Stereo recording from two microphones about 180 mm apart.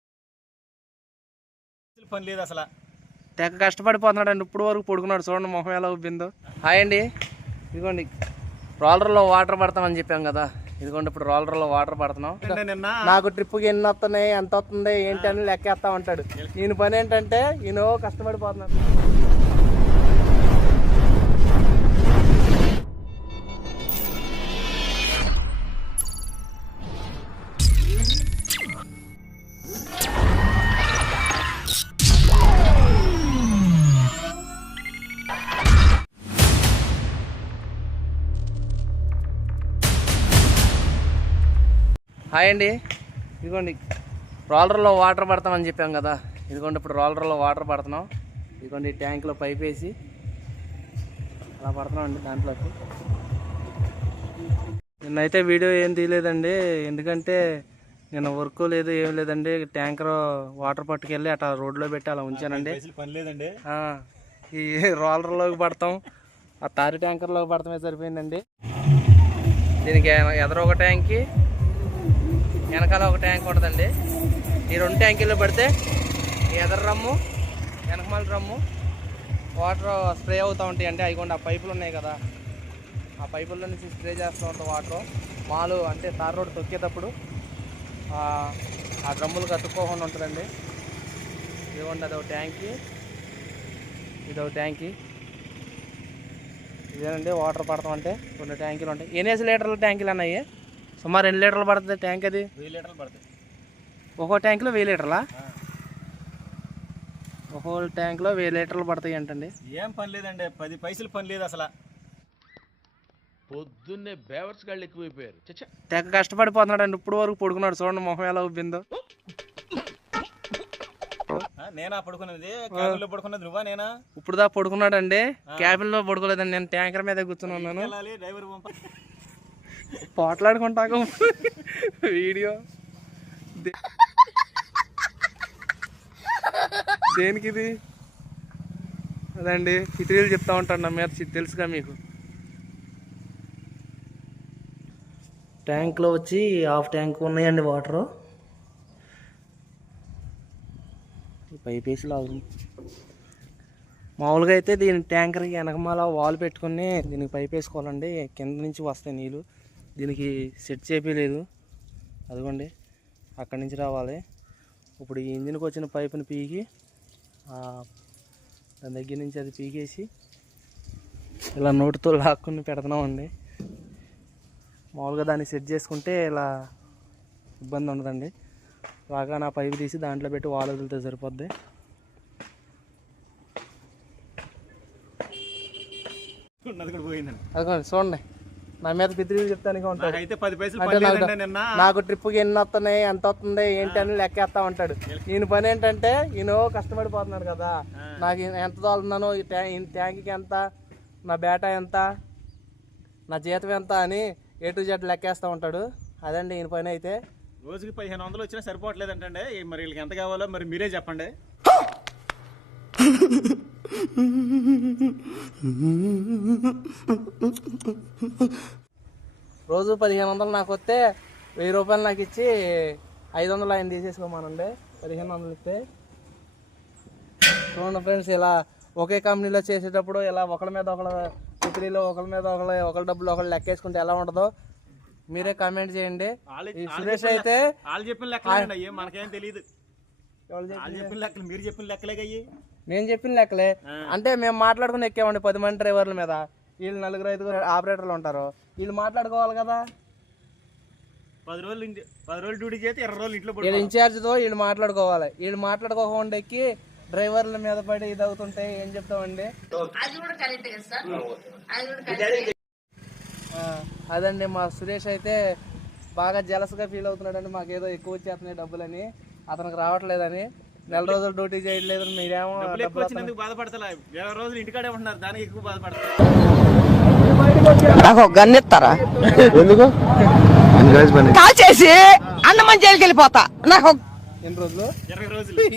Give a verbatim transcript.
పని లేదు అసలు, తెగ కష్టపడిపోతున్నాడు అండి. ఇప్పుడు వరకు పడుకున్నాడు. చూడండి మొహం ఎలా ఉబ్బిందో. హాయ్ అండి, ఇదిగోండి రోలర్లో వాటర్ పడతామని చెప్పాం కదా, ఇదిగోండి ఇప్పుడు రోలర్లో వాటర్ పడుతున్నాం. నాకు ట్రిప్కి ఎన్ని వస్తున్నాయి, ఎంత వస్తుంది ఏంటి అని లెక్కేస్తా ఉంటాడు. ఈయన పని ఏంటంటే ఈయన కష్టపడిపోతున్నాడు. హాయ్ అండి, ఇదిగోండి రోలర్లో వాటర్ పడతామని చెప్పాం కదా, ఇదిగోండి ఇప్పుడు రోలర్లో వాటర్ పడుతున్నాం. ఇదిగోండి ట్యాంక్లో పైప్ వేసి అలా పడుతున్నాం అండి దాంట్లోకి. నిన్నైతే వీడియో ఏం తీయలేదండి, ఎందుకంటే నిన్న వర్క్ లేదు ఏం లేదండి. ట్యాంకర్ వాటర్ పట్టుకెళ్ళి అట్లా రోడ్లో పెట్టి అలా ఉంచానండి. పని లేదండి, ఈ రోలర్లోకి పడతాం, ఆ తారి ట్యాంకర్లోకి పడతామే సరిపోయిందండి. దీనికి ఎదర ఒక ట్యాంక్కి వెనకాల ఒక ట్యాంక్ ఉంటుందండి. ఈ రెండు ట్యాంకీల్లో పడితే ఎదర రమ్ము వెనకమాల రమ్ము వాటర్ స్ప్రే అవుతూ ఉంటాయి అండి. అవి కూడా ఆ పైపులు ఉన్నాయి కదా, ఆ పైపుల్లో నుంచి స్ప్రే చేస్తూ ఉంటాం వాటర్. మాలు అంటే తార్ రోడ్డు తొక్కేటప్పుడు ఆ డ్రమ్ములు కట్టుకోకుండా ఉంటుందండి. ఇదిగోండి అదొక ట్యాంకీ, ఇదొక ట్యాంకీ. ఇదేనండి వాటర్ పడతామంటే రెండు ట్యాంకీలు ఉంటాయి. ఎన్ని లీటర్ల ట్యాంకీలు అన్నాయి? సుమారు ఎన్ని లీటర్లు పడుతుంది ట్యాంక్? అది వెయ్యి లీటర్లు పడుతుంది. ఒక్కో ట్యాంక్లో వెయ్యి లీటర్లా? ఒక్కో ట్యాంక్లో వెయ్యి లీటర్లు పడతాయి అంటండి. ఏం పని లేదండి, పది పైసలు పని లేదు అసలు. పొద్దున్నే బేవర్స్ గాళ్ళు ఎక్కువైపోయారు. తెగ కష్టపడిపోతున్నాడు అండి. ఇప్పుడు వరకు పడుకున్నాడు. చూడండి మొహం ఎలా ఉబ్బిందో. నేనా పడుకున్నది? క్యాబిన్ లో పడుకున్నది నువ్వా నేనా? ఇప్పుడు దా పడుకున్నాడు అండి. క్యాబిన్ లో పడుకోలేదండి, నేను ట్యాంకర్ మీద కూర్చుని ఉన్నాను. పోట్లాడుకుంటాక వీడియో దేనికి ఇది? అదండి చిత్రీలు చెప్తా ఉంటాను నా మీద, తెలుసుగా మీకు. ట్యాంక్లో వచ్చి హాఫ్ ట్యాంక్ ఉన్నాయండి వాటరు. పైప్ వేసి లాగు. మామూలుగా అయితే దీని ట్యాంకర్కి వెనకమాల వాల్ పెట్టుకుని దీనికి పైప్ వేసుకోవాలండి. కింద నుంచి వస్తాయి నీళ్ళు. దీనికి సెట్ చేయలేదు, అదిగోండి అక్కడి నుంచి రావాలి. ఇప్పుడు ఈ ఇంజిన్కి వచ్చిన పైపుని పీకి దాని దగ్గర నుంచి అది పీకేసి ఇలా నోటితో లాక్కుని పెడుతున్నామండి. మామూలుగా దాన్ని సెట్ చేసుకుంటే ఇలా ఇబ్బంది ఉండదండి. రాగా నా పైపు తీసి దాంట్లో పెట్టి వాల్ వదిలితే సరిపోద్ది. అదిగోండి చూడండి నా మీద పిత్రీలు చెప్తానికి ఉంటాడు. నాకు ట్రిప్కి ఎన్ని వస్తున్నాయి, ఎంత వస్తుంది ఏంటి అని లెక్కేస్తా ఉంటాడు. ఈయన పని ఏంటంటే ఈయన కష్టపడిపోతున్నాడు కదా, నాకు ఎంత తోలుతున్నాను, ఈ ట్యాంక్కి ఎంత, నా బేటా ఎంత, నా జీతం ఎంత అని ఏ టు జెడ్ లెక్కేస్తూ ఉంటాడు. అదండి ఈయన పని. అయితే రోజుకి పదిహేను వందలు వచ్చినా సరిపోవట్లేదు అంటే మరి వీళ్ళకి ఎంత కావాలో మరి మీరే చెప్పండి. రోజు పదిహేను వందలు నాకు వస్తే వెయ్యి రూపాయలు నాకు ఇచ్చి ఐదు వందలు ఆయన తీసేసుకోమానండి. పదిహేను వందలు ఇస్తే చూడండి ఫ్రెండ్స్, ఇలా ఒకే కంపెనీలో చేసేటప్పుడు ఇలా ఒకళ్ళ మీద ఒకళ్ళ పిత్రీలో ఒకళ్ళ మీద ఒకళ్ళ ఒకళ్ళ డబ్బులు ఒకళ్ళు లెక్కేసుకుంటే ఎలా ఉంటుందో మీరే కామెంట్ చేయండి. సురేష్ అయితే వాళ్ళు చెప్పిన లెక్కలే, మనకేం తెలియదు. మీరు చెప్పిన లెక్కలే, నేను చెప్పిన లెక్కలే. అంటే మేము మాట్లాడుకుని ఎక్కామండి పది మంది డ్రైవర్ల మీద. వీళ్ళు నలుగురు ఐదుగురు ఆపరేటర్లు ఉంటారు, వీళ్ళు మాట్లాడుకోవాలి కదా. పది రోజులు పది రోజులు డ్యూటీ చేస్తే ఇరవై రోజులు ఇంట్లో వీళ్ళు ఇన్ఛార్జ్తో వీళ్ళు మాట్లాడుకోవాలి. వీళ్ళు మాట్లాడుకోకుండా ఎక్కి డ్రైవర్ల మీద పడి ఇది అవుతుంటే ఏం చెప్తామండి. అదండి మా సురేష్ అయితే బాగా జలస్గా ఫీల్ అవుతున్నాడండి. మాకేదో ఎక్కువ వచ్చేస్తున్నాయి డబ్బులని, అతనికి రావట్లేదని. నెల రోజులు డ్యూటీ చేయట్లేదు, మీరేమో గన్నెత్తారా ఎందుకు కాల్ చేసి అన్నమని జైలుకి వెళ్ళిపోతా. నాకు ఎన్ని రోజులు? ఇరవై రోజులు.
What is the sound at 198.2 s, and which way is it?
Speech, 20° left (ahead or behind).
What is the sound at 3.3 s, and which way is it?
Speech, centre (ahead or behind).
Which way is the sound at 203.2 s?
20° left (ahead or behind).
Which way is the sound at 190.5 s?
Centre (ahead or behind).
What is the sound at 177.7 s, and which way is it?
Speech, 15° left (ahead or behind).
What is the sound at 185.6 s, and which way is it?
Vehicle, 55° right (ahead or behind).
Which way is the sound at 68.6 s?
35° right (ahead or behind).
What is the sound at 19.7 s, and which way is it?
Eruption, centre (ahead or behind).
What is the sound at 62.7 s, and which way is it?
Speech, 40° right (ahead or behind).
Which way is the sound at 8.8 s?
5° right (ahead or behind).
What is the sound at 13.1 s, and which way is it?
Speech, 15° left (ahead or behind).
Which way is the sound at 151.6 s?
20° left (ahead or behind).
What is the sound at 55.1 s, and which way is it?
Speech, 5° left (ahead or behind).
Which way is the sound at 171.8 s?
15° left (ahead or behind).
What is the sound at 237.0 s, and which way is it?
Speech, 20° left (ahead or behind).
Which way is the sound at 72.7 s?
5° right (ahead or behind).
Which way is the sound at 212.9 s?
Centre (ahead or behind).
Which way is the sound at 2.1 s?
35° left (ahead or behind).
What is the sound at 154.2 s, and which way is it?
Speech, 5° left (ahead or behind).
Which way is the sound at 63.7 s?
10° left (ahead or behind).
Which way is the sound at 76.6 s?
15° right (ahead or behind).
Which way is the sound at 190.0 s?
5° right (ahead or behind).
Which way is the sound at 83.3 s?
15° right (ahead or behind).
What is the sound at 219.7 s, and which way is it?
Speech, 20° left (ahead or behind).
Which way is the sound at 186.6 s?
30° right (ahead or behind).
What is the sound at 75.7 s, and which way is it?
Vehicle, 55° left (ahead or behind).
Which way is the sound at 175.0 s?
10° left (ahead or behind).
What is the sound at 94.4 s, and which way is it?
Speech, 5° right (ahead or behind).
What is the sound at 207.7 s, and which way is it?
Speech, centre (ahead or behind).